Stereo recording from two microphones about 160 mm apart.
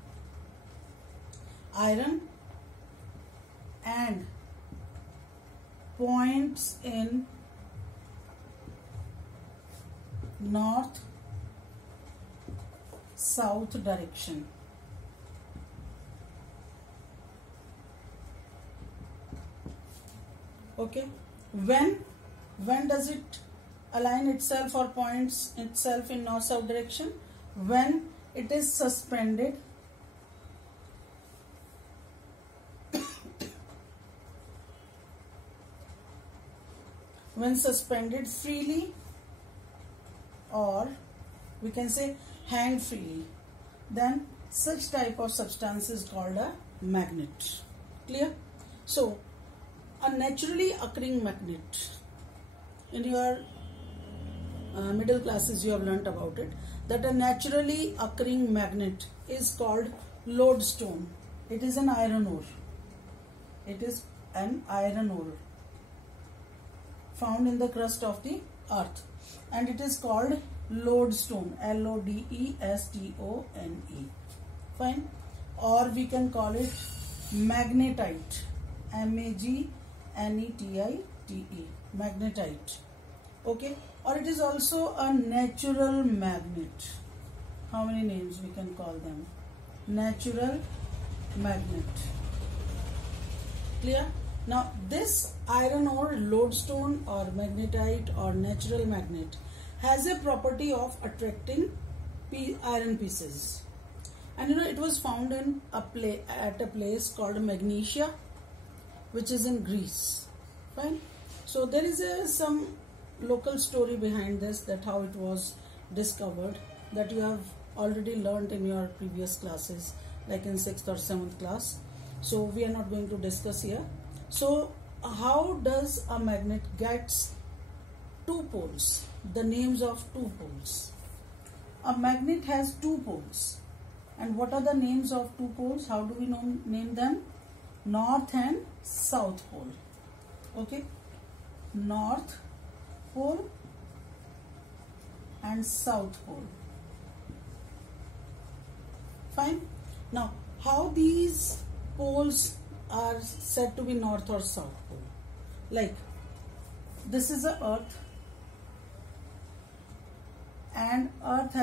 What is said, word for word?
iron and points in north south direction. Okay, when when does it align itself or points itself in north south direction? When it is suspended when suspended freely, or we can say hang freely, then such type of substance is called a magnet. Clear? So a naturally occurring magnet, in your uh, middle classes you have learnt about it, that a naturally occurring magnet is called lodestone. It is an iron ore. It is an iron ore found in the crust of the earth, and it is called lodestone, L O D E S T O N E. Fine. Or we can call it magnetite, M A G N E T I T E, magnetite. Okay. Or it is also a natural magnet. How many names we can call them? Natural magnet. Clear? Now this iron ore, lodestone or magnetite or natural magnet has a property of attracting iron pieces, and you know it was found in a play at a place called Magnesia, which is in Greece. Fine. So there is a some local story behind this, that how it was discovered, that you have already learned in your previous classes, like in sixth or seventh class. So we are not going to discuss here. So how does a magnet gets two poles? The names of two poles. A magnet has two poles, and what are the names of two poles? How do we know, name them? North and south pole. Okay, north pole and south pole. Fine. Now how these poles are said to be north or south pole? Like this is the earth, and earth has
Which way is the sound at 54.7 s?
25° right (ahead or behind).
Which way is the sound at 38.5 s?
20° right (ahead or behind).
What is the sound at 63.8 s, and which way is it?
A woman's voice, 15° right (ahead or behind).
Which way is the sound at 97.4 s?
40° right (ahead or behind).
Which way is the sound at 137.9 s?
20° right (ahead or behind).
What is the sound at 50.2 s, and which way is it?
Speech, 40° right (ahead or behind).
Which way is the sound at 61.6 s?
20° right (ahead or behind).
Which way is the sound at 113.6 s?
30° right (ahead or behind).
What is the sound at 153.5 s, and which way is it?
A woman's voice, 40° right (ahead or behind).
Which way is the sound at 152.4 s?
40° right (ahead or behind).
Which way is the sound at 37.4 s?
35° right (ahead or behind).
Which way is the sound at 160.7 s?
20° right (ahead or behind).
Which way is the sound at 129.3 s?
40° right (ahead or behind).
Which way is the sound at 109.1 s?
25° right (ahead or behind).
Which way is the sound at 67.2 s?
20° right (ahead or behind).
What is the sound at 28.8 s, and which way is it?
A woman's voice, 20° right (ahead or behind).